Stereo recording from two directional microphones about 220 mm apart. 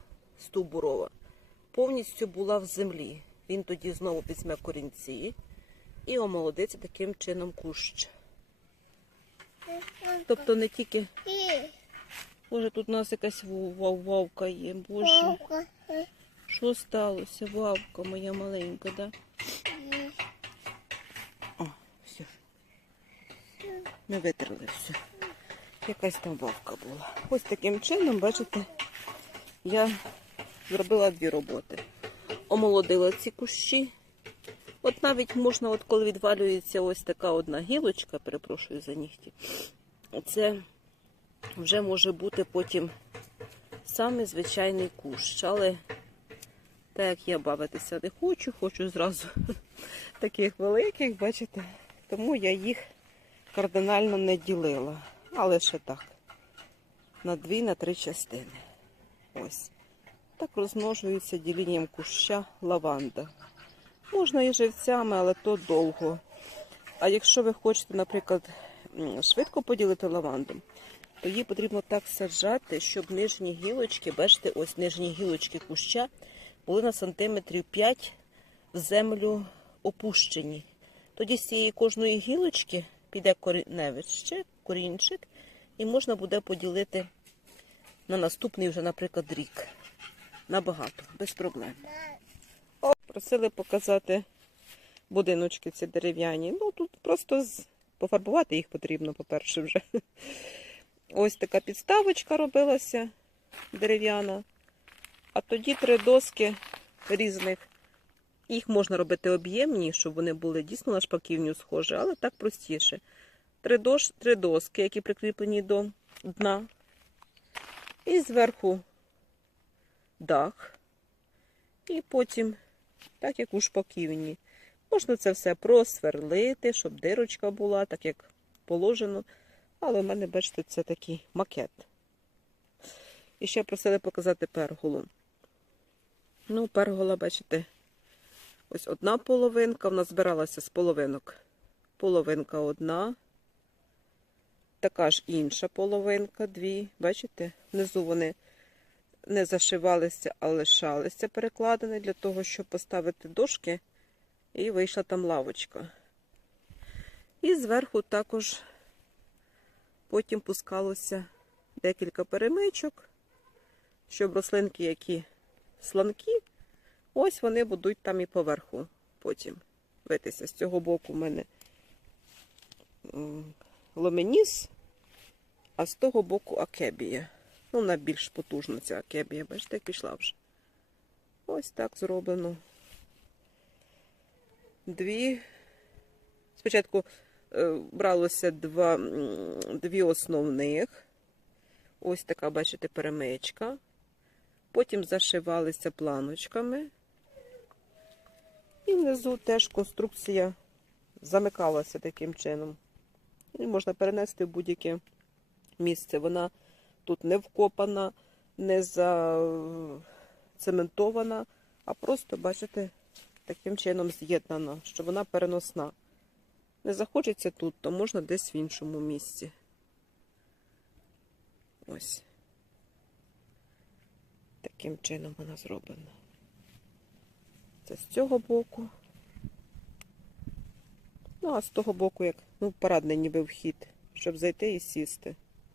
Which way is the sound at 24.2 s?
15° left (ahead or behind).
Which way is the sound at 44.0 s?
15° left (ahead or behind).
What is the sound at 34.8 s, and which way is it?
Speech, 15° left (ahead or behind).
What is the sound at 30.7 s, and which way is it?
Speech, 15° left (ahead or behind).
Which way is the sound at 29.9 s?
Centre (ahead or behind).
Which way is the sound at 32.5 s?
15° left (ahead or behind).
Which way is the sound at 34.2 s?
Centre (ahead or behind).